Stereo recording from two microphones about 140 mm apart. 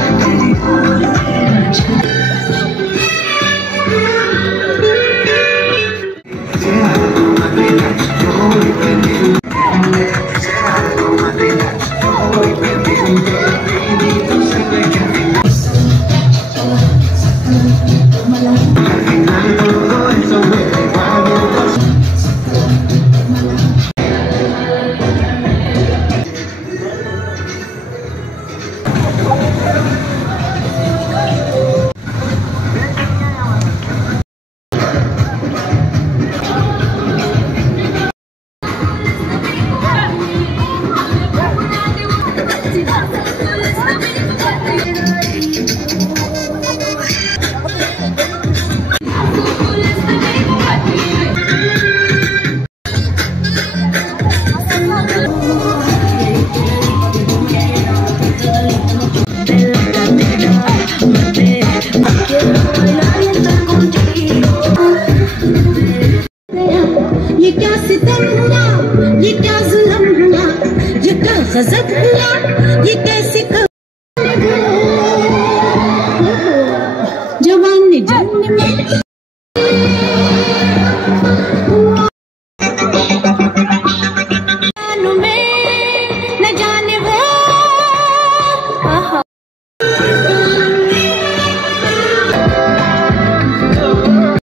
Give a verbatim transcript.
ये क्या सितम हुआ, ये क्या जुल्म हुआ, ये क्या गजब हुआ, ये कैसी जवान ने जन्म में न जाने वो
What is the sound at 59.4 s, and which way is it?
Music, 5° left (ahead or behind).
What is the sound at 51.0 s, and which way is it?
Music, 10° left (ahead or behind).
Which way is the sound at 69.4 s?
25° right (ahead or behind).